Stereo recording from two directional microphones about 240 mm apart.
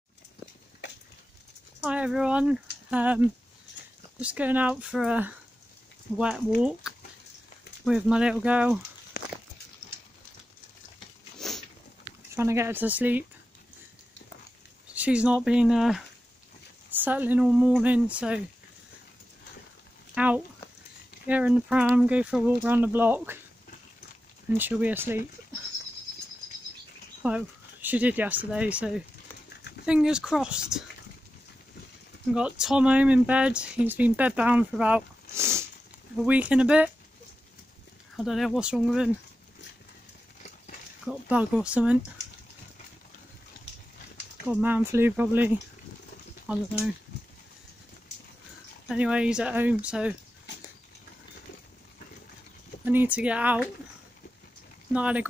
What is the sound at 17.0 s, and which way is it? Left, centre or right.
A woman's voice, centre.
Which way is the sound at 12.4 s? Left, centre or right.
Centre.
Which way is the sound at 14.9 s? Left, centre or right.
Centre.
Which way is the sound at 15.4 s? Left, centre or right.
Centre.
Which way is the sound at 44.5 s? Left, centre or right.
Centre.